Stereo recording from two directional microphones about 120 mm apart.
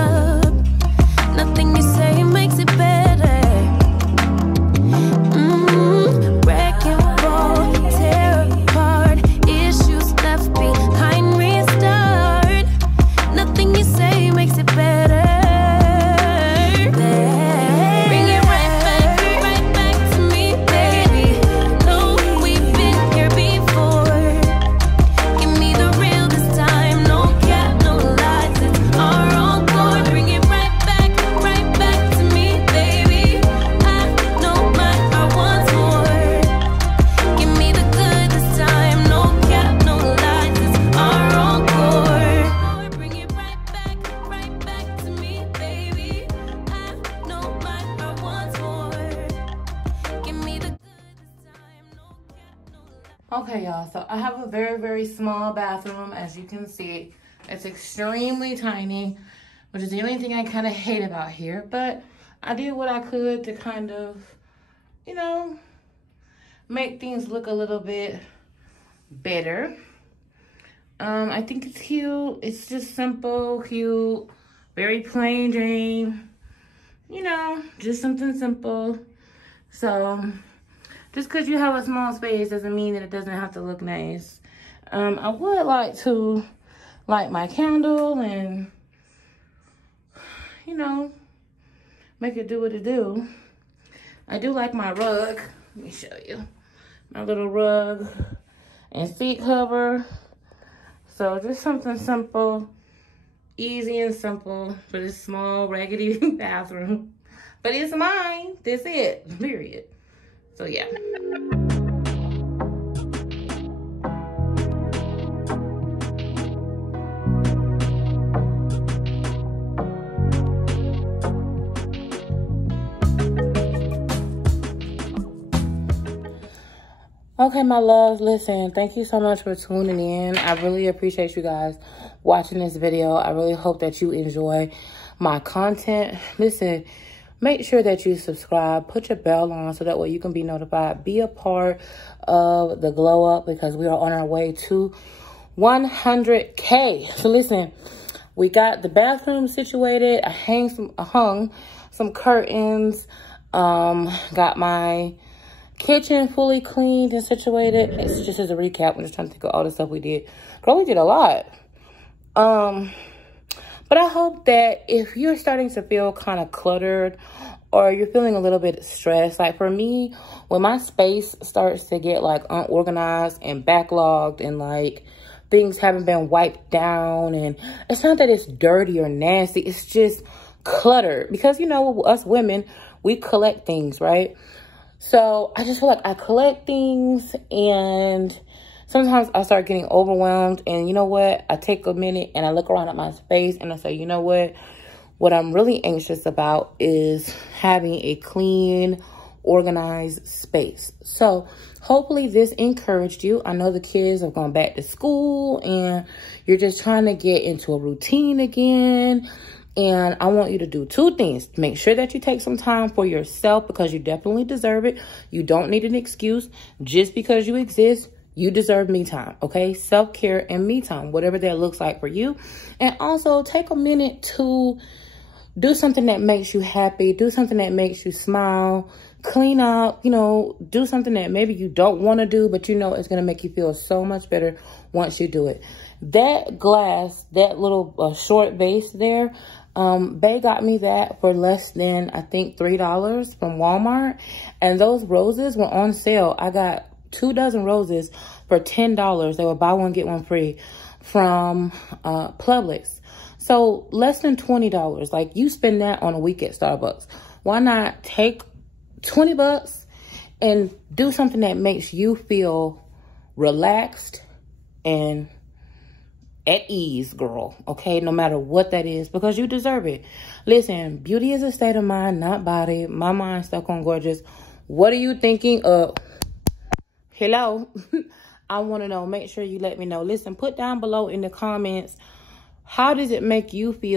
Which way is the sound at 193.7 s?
5° left (ahead or behind).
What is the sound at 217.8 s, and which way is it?
Speech, 30° left (ahead or behind).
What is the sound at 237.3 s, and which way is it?
Speech, 35° left (ahead or behind).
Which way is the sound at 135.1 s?
35° left (ahead or behind).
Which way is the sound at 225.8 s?
25° left (ahead or behind).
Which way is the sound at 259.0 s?
30° left (ahead or behind).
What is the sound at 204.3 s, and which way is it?
Speech, 20° left (ahead or behind).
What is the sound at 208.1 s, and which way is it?
Speech, 20° left (ahead or behind).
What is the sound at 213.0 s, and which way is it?
Speech, 20° left (ahead or behind).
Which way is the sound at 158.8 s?
30° left (ahead or behind).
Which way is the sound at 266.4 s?
25° left (ahead or behind).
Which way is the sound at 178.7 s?
30° left (ahead or behind).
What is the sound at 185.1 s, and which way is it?
A woman's voice, 40° left (ahead or behind).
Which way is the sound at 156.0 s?
45° left (ahead or behind).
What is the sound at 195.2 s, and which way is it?
Speech, 25° left (ahead or behind).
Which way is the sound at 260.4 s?
30° left (ahead or behind).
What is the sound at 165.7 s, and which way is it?
Speech, 25° left (ahead or behind).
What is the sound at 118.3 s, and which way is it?
Music, centre (ahead or behind).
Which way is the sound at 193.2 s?
35° left (ahead or behind).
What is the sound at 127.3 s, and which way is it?
A woman's voice, 40° left (ahead or behind).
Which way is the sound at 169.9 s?
35° left (ahead or behind).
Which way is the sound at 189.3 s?
25° left (ahead or behind).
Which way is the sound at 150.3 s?
30° left (ahead or behind).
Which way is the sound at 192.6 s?
40° left (ahead or behind).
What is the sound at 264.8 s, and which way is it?
A woman's voice, 25° left (ahead or behind).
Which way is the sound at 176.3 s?
25° left (ahead or behind).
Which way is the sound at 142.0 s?
40° left (ahead or behind).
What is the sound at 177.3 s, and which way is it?
Speech, 40° left (ahead or behind).